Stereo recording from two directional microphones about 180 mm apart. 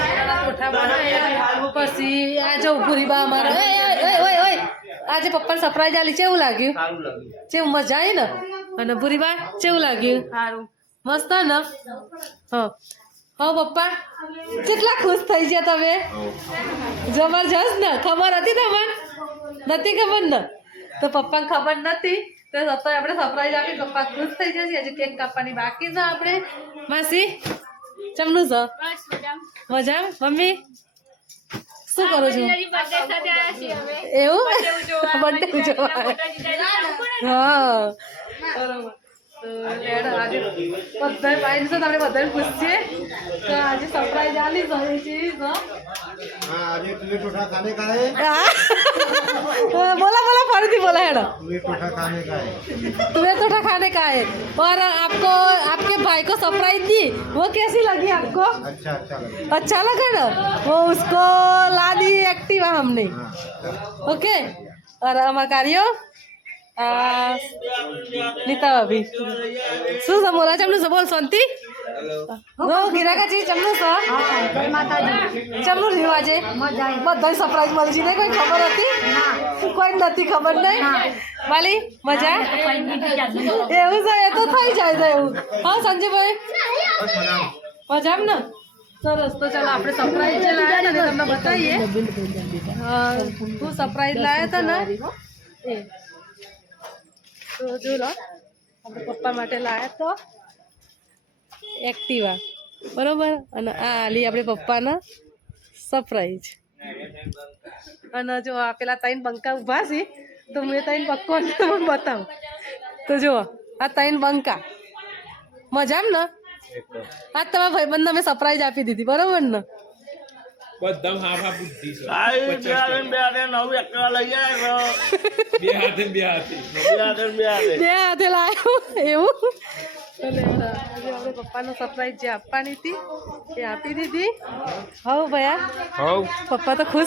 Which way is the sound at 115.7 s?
20° right (ahead or behind).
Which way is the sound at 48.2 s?
15° right (ahead or behind).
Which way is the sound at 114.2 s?
15° right (ahead or behind).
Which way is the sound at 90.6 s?
10° left (ahead or behind).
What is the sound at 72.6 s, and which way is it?
A woman's voice, 15° right (ahead or behind).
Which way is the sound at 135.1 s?
15° right (ahead or behind).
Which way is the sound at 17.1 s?
25° right (ahead or behind).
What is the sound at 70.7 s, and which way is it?
A woman's voice, 45° right (ahead or behind).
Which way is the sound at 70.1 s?
15° right (ahead or behind).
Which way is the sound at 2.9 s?
20° right (ahead or behind).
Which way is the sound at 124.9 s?
20° right (ahead or behind).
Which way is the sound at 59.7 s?
20° right (ahead or behind).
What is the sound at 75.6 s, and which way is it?
A woman's voice, 15° right (ahead or behind).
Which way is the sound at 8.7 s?
55° right (ahead or behind).